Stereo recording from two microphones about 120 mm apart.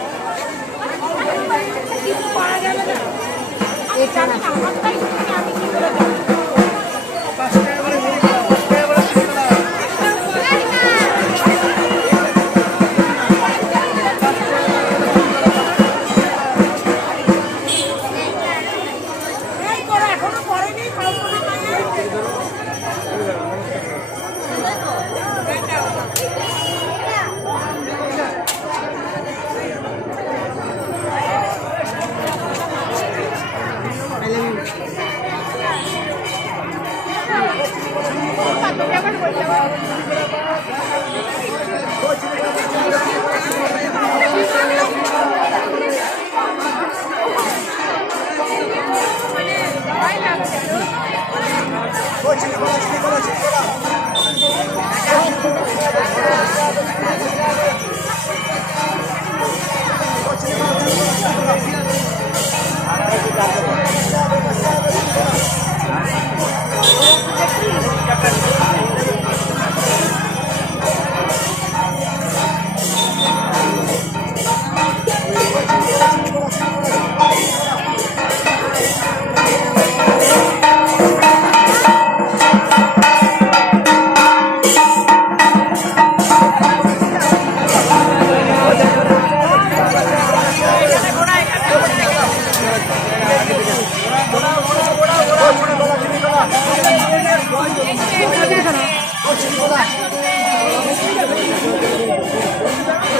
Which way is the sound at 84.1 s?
30° left (ahead or behind).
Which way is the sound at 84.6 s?
15° left (ahead or behind).